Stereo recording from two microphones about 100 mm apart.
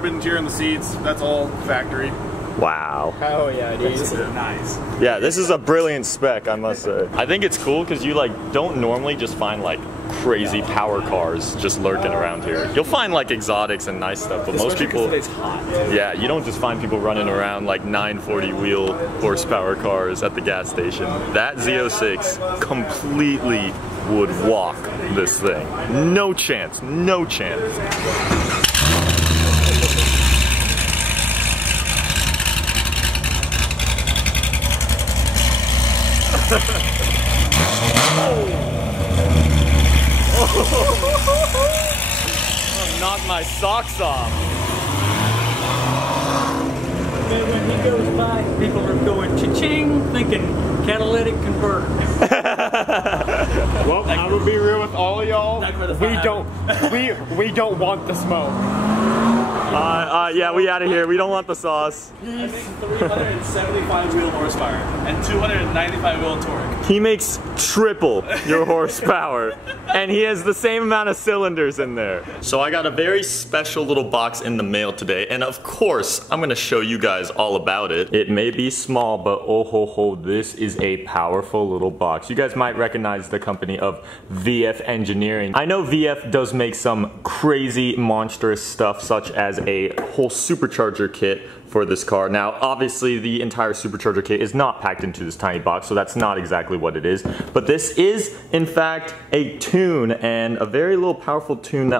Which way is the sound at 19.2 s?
5° right (ahead or behind).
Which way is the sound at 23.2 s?
15° right (ahead or behind).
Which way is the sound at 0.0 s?
15° right (ahead or behind).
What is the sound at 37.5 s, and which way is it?
Vehicle, 10° left (ahead or behind).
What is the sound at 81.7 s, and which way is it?
Speech, 15° right (ahead or behind).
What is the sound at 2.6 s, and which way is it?
Speech, 15° left (ahead or behind).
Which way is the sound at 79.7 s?
15° right (ahead or behind).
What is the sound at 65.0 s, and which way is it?
Speech, 5° right (ahead or behind).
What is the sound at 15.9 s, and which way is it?
Speech, 15° right (ahead or behind).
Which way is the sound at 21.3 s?
10° right (ahead or behind).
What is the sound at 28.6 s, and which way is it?
Vehicle, 10° left (ahead or behind).